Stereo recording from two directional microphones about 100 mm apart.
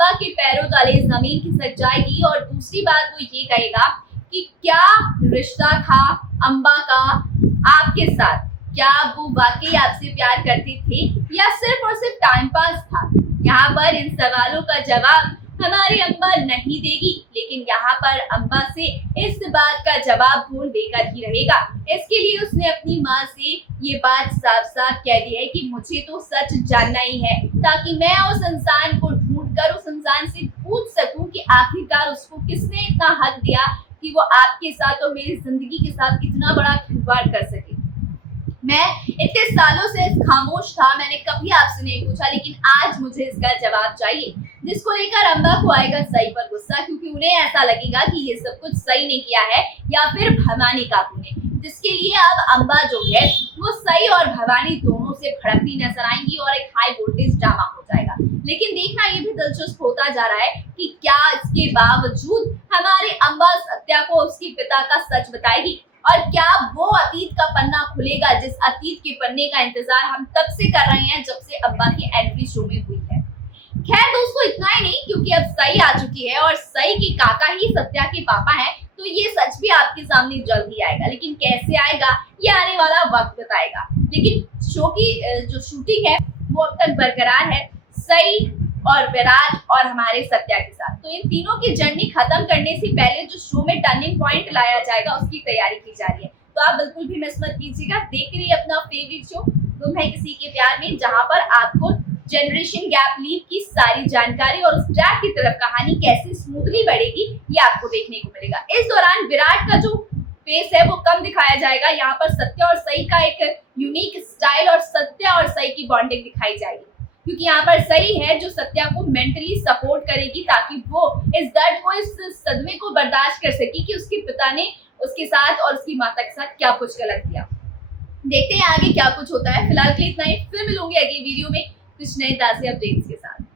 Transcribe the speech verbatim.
के पैरों तले जमीन खिसक जाएगी। और दूसरी बात वो ये कहेगा कि क्या रिश्ता था अंबा का आपके साथ, क्या वो वाकई आपसे प्यार करते थे या सिर्फ और सिर्फ टाइम पास था। यहाँ पर इन सवालों का जवाब हमारी अंबा नहीं देगी, लेकिन यहाँ पर अंबा से इस बात का जवाब वो देकर ही रहेगा। इसके लिए उसने अपनी माँ से ये बात साफ साफ कह दी है कि मुझे तो सच जानना ही है, ताकि मैं उस इंसान को ढूंढ कर उस इंसान से पूछ सकूं कि आखिरकार उसको किसने इतना हक दिया कि वो आपके साथ और मेरी जिंदगी के साथ इतना बड़ा खिलवाड़ कर सके। मैं इतने सालों से खामोश था, मैंने कभी आपसे नहीं पूछा, लेकिन आज मुझे इसका जवाब चाहिए। जिसको लेकर अंबा को आएगा सही पर गुस्सा, क्योंकि उन्हें ऐसा लगेगा कि ये सब कुछ सही नहीं किया है या फिर भवानी काकू ने, जिसके लिए अब अंबा जो है वो सही और भवानी दोनों से भड़कती नजर आएंगी और एक हाई वोल्टेज ड्रामा हो जाएगा। लेकिन देखना ये भी दिलचस्प होता जा रहा है कि क्या इसके बावजूद हमारे अंबा सत्या को उसके पिता का सच बताएगी, और क्या वो अतीत का पन्ना खुलेगा जिस अतीत के पन्ने का इंतजार हम तब से कर रहे हैं जब से अंबा की एंट्री शो में हुई है। खैर दोस्तों, इतना ही नहीं, क्योंकि अब सई आ चुकी है और सई के काका ही सत्या के पापा हैं, तो ये सच भी आपके सामने जल्द ही आएगा। लेकिन कैसे आएगा ये आने वाला वक्त बताएगा। लेकिन शो की जो शूटिंग है वो अब तक बरकरार है सई और विराट और हमारे सत्या के साथ। तो इन तीनों की जर्नी खत्म करने से पहले जो शो में टर्निंग पॉइंट लाया जाएगा उसकी तैयारी की जा रही है। तो आप बिल्कुल भी मिस मत कीजिएगा। देख रही अपना फेवरेट शो तुम है किसी के प्यार में, जहां पर आपको जनरेशन गैप लीव की सारी जानकारी और उस ट्रैक की तरफ कहानी कैसे स्मूथली बढ़ेगी ये आपको देखने को मिलेगा। इस दौरान विराट का जो फेस है वो कम दिखाया जाएगा। यहाँ पर सत्या और सई का एक यूनिक स्टाइल और सत्या और सई की बॉन्डिंग दिखाई जाएगी, क्योंकि यहाँ पर सही है जो सत्या को मेंटली सपोर्ट करेगी ताकि वो इस दर्द को, इस सदमे को बर्दाश्त कर सके कि उसके पिता ने उसके साथ और उसकी माता के साथ क्या कुछ गलत किया। देखते हैं आगे क्या कुछ होता है। फिलहाल के लिए इतना ही, फिर मिलूंगी अगली वीडियो में कुछ नए ताज़े अपडेट्स के साथ।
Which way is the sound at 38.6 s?
20° right (ahead or behind).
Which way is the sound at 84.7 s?
15° right (ahead or behind).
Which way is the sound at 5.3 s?
15° right (ahead or behind).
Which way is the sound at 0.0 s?
15° right (ahead or behind).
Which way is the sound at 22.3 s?
15° right (ahead or behind).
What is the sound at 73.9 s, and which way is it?
A woman's voice, 15° right (ahead or behind).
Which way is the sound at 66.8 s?
15° right (ahead or behind).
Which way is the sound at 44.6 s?
20° right (ahead or behind).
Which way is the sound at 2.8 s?
15° right (ahead or behind).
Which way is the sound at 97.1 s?
15° right (ahead or behind).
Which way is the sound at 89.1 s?
15° right (ahead or behind).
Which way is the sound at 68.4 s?
20° right (ahead or behind).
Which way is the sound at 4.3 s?
15° right (ahead or behind).